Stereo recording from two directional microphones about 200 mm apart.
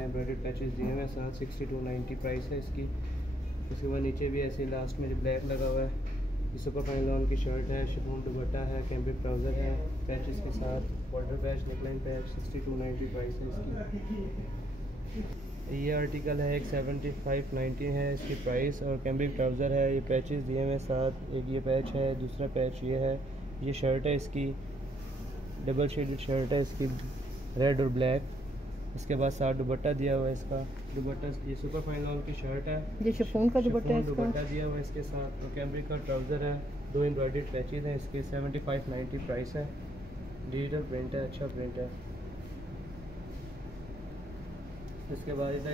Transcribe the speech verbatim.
Embroidered patches दिए हुए हैं साथ, सिक्सटी टू नाइन्टी प्राइस है इसकी। उसके बाद नीचे भी ऐसे लास्ट में जो ब्लैक लगा हुआ है, ये सुपर फाइन लॉन की शर्ट है, शिफॉन दुपट्टा है, कैम्ब्रिक ट्राउज़र है पैचेस के साथ, border patch, neckline patch, sixty two ninety price है इसकी। ये आर्टिकल है एक सेवेंटी फाइव नाइन्टी है इसकी प्राइस, और कैम्ब्रिक ट्राउज़र है, ये पैचेस दिए हुए साथ, एक ये पैच है, दूसरा पैच ये है। ये शर्ट है इसकी, डबल शेडेड शर्ट है इसकी, रेड और ब्लैक। इसके बाद साथ दुपट्टा दिया हुआ है इसका, दुपट्टा ये सुपर फाइन लॉन की शर्ट है, ये शिफॉन का दुपट्टा है, दुपट्टा दिया हुआ है इसके साथ, और कैम्ब्रिक का ट्राउज़र है, दो एम्ब्रॉयडर्ड पैचेस हैं इसके, सेवेंटी फाइव नाइन्टी प्राइस है। डिजिटल प्रिंट है, अच्छा प्रिंट है। इसके बाद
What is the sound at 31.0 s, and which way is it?
Speech, 50° right (ahead or behind).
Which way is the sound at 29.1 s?
35° right (ahead or behind).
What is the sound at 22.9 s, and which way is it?
Speech, 30° right (ahead or behind).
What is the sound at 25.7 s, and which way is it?
Speech, 30° right (ahead or behind).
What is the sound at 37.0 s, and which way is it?
Speech, 30° right (ahead or behind).